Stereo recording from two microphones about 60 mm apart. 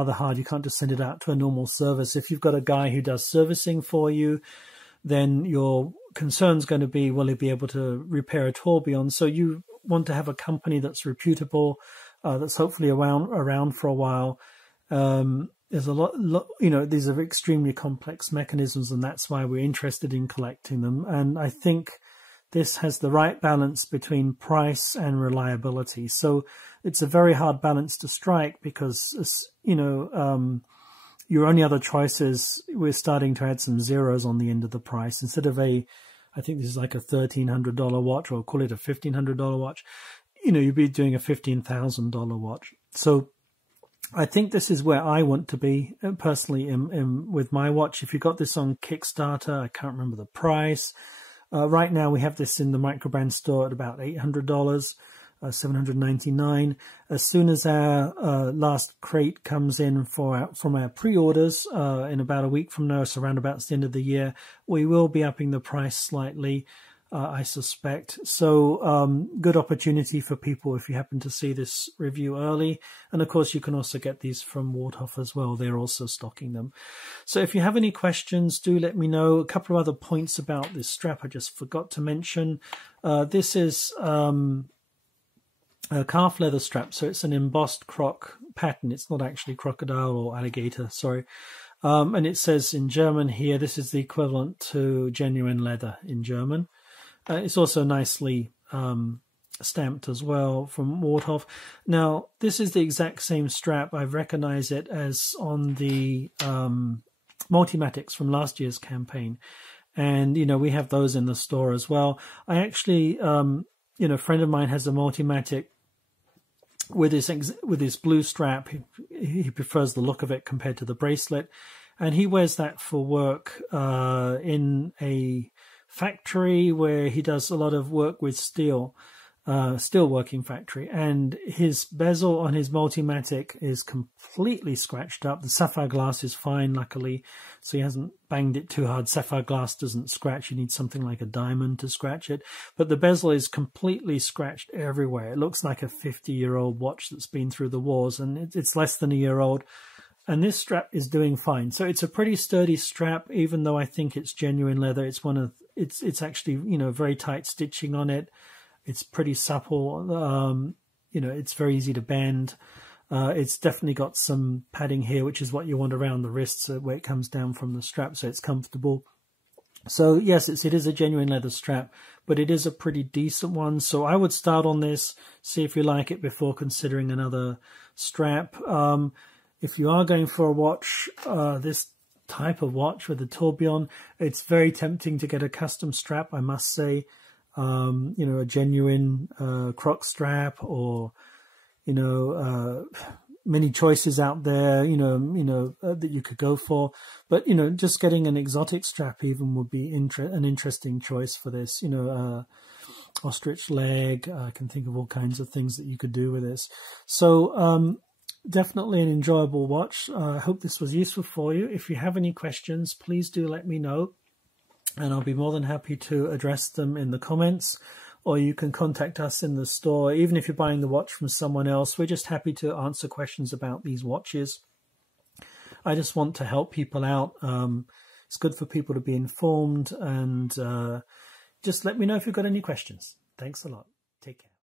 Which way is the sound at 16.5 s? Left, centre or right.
Right.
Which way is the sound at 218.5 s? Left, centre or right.
Right.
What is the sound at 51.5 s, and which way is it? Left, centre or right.
Speech, right.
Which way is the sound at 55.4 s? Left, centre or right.
Right.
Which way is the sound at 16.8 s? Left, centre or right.
Right.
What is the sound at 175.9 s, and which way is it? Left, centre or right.
Speech, right.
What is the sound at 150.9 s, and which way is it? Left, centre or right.
Speech, right.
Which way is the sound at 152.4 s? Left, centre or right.
Centre.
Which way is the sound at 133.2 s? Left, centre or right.
Right.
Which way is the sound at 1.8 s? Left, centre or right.
Right.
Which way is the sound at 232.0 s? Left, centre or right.
Right.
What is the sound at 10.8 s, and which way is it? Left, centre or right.
Speech, right.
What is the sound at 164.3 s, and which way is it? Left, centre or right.
Speech, right.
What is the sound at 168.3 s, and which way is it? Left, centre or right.
Speech, right.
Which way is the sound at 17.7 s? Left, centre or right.
Right.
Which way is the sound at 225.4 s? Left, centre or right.
Right.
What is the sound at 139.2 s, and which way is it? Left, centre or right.
Speech, centre.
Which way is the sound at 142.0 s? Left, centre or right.
Centre.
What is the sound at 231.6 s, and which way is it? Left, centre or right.
Speech, right.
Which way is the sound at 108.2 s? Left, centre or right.
Centre.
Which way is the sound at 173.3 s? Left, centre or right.
Centre.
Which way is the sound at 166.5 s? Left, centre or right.
Right.